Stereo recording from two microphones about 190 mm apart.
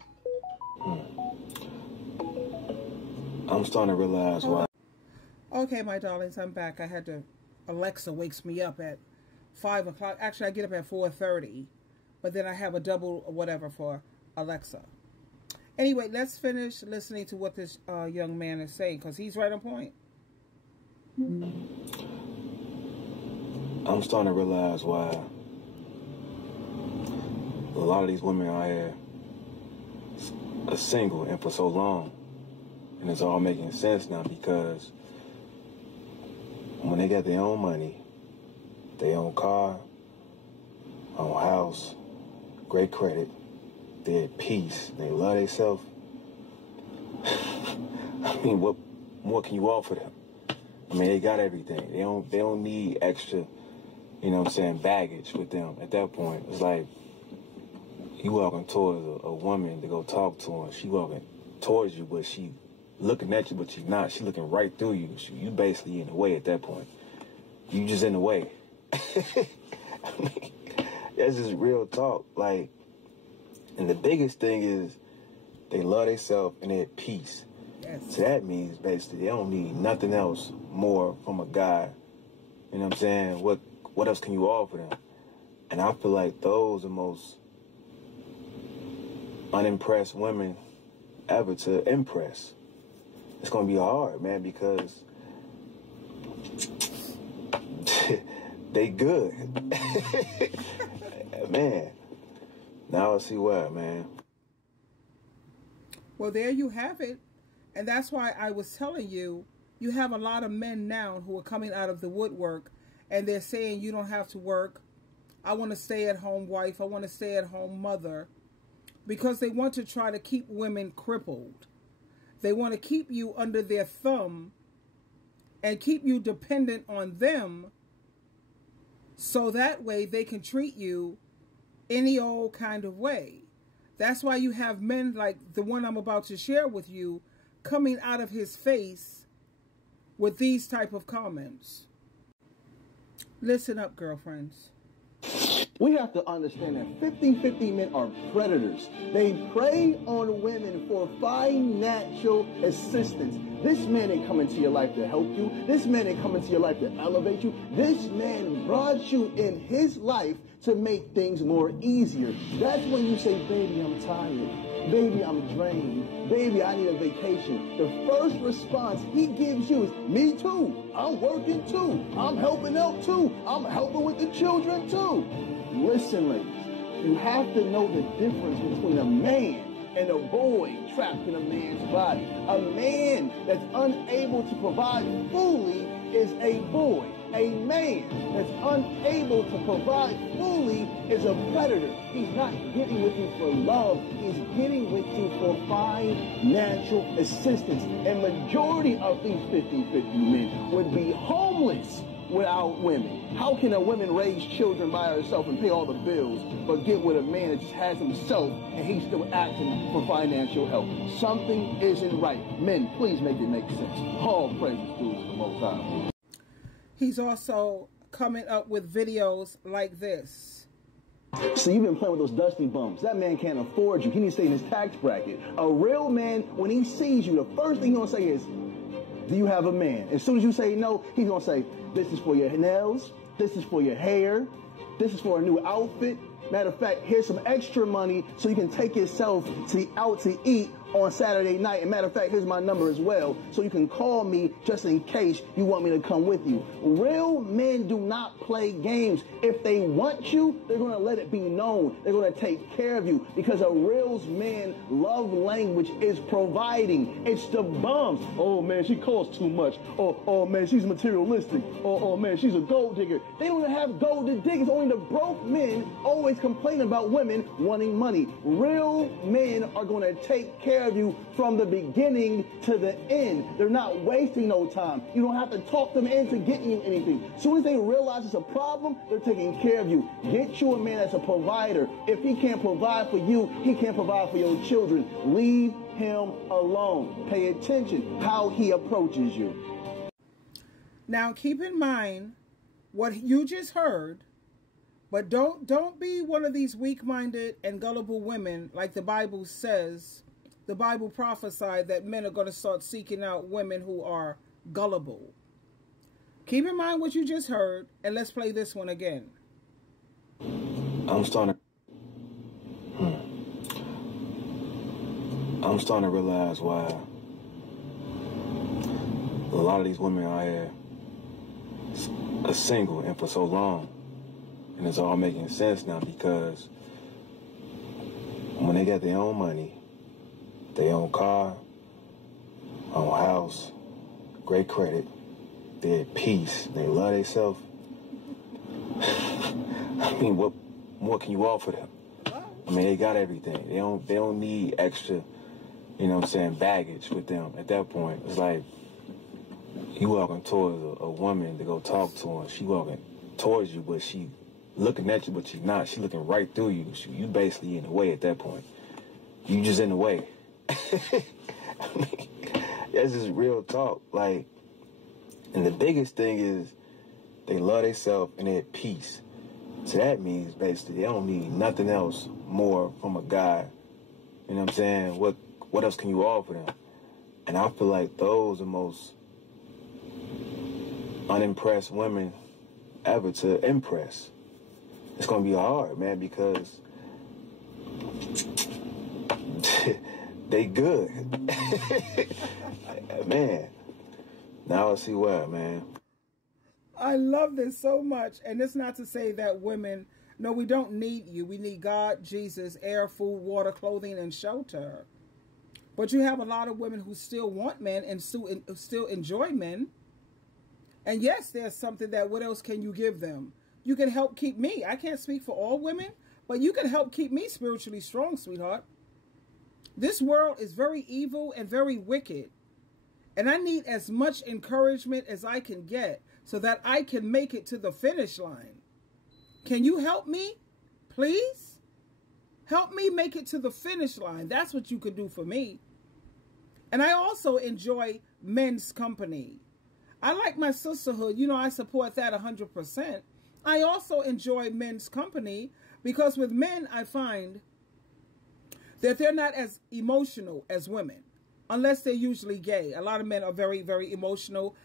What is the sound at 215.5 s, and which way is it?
Speech, 35° left (ahead or behind).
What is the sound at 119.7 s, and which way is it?
Speech, 15° right (ahead or behind).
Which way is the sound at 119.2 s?
15° right (ahead or behind).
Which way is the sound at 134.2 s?
15° right (ahead or behind).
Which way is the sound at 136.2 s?
15° right (ahead or behind).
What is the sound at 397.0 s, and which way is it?
A man's voice, 55° right (ahead or behind).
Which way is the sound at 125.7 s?
15° right (ahead or behind).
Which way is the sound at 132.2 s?
50° right (ahead or behind).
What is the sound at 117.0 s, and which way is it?
Speech, 15° right (ahead or behind).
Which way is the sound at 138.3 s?
15° right (ahead or behind).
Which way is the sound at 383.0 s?
35° left (ahead or behind).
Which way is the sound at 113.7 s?
15° right (ahead or behind).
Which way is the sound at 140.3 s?
15° right (ahead or behind).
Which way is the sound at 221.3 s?
35° left (ahead or behind).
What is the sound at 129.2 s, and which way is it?
Speech, 15° right (ahead or behind).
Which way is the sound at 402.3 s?
15° right (ahead or behind).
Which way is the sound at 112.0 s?
50° right (ahead or behind).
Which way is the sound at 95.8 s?
35° left (ahead or behind).